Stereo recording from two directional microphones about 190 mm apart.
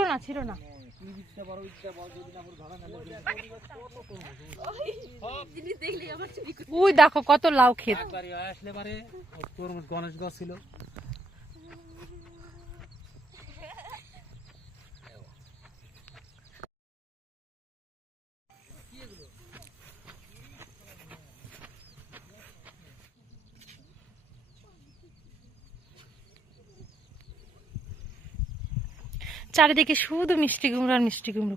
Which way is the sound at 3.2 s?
10° left (ahead or behind).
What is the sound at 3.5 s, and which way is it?
Speech, 10° right (ahead or behind).